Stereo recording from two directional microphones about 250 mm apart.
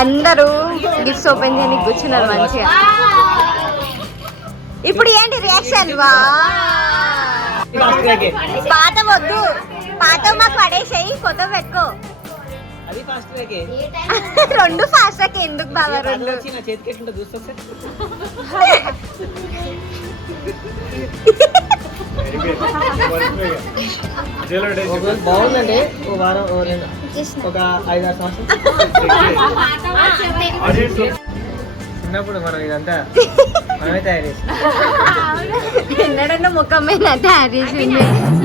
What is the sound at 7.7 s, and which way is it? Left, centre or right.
Speech, left.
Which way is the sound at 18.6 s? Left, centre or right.
Centre.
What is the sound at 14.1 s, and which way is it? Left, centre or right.
A woman's voice, centre.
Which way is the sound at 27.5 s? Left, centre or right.
Left.